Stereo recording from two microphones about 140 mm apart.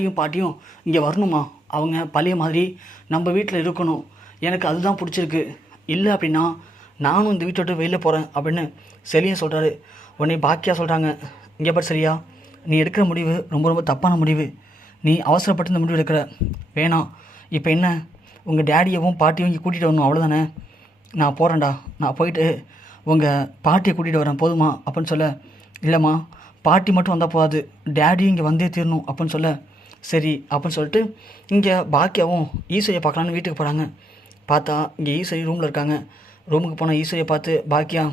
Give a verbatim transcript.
பாட்டியும் இங்கே வரணுமா, அவங்க பழைய மாதிரி நம்ம வீட்டில் இருக்கணும், எனக்கு அதுதான் பிடிச்சிருக்கு, இல்லை அப்படின்னா நானும் இந்த வீட்டை விட்டு வெளியில் போகிறேன் அப்படின்னு செலியன் சொல்கிறாரு. உடனே பாக்கியா சொல்கிறாங்க, இங்கே பாரு சரியா, நீ எடுக்கிற முடிவு ரொம்ப ரொம்ப தப்பான முடிவு, நீ அவசரப்பட்டு இந்த முடிவு எடுக்கிற வேணாம். இப்போ என்ன, உங்கள் டேடியவும் பாட்டியும் இங்கே கூட்டிகிட்டு வரணும் அவ்வளோதானே, நான் போகிறேன்டா, நான் போயிட்டு உங்கள் பாட்டியை கூட்டிகிட்டு வரேன் போதுமா அப்படின்னு சொல்ல, இல்லைம்மா பாட்டி மட்டும் வந்தால் போகாது, டேடியும் இங்கே வந்தே தீரணும் அப்படின்னு சொல்ல, சரி அப்படின்னு சொல்லிட்டு இங்கே பாக்கியாவும் ஈஸ்வரியை பார்க்கலான்னு வீட்டுக்கு போகிறாங்க. பார்த்தா இங்கே ஈஸ்வரி ரூமில் இருக்காங்க. ரூமுக்கு போனால் ஈஸ்வரியை பார்த்து பாக்கியா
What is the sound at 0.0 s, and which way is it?
A man's voice, 65° left (ahead or behind).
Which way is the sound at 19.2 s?
80° left.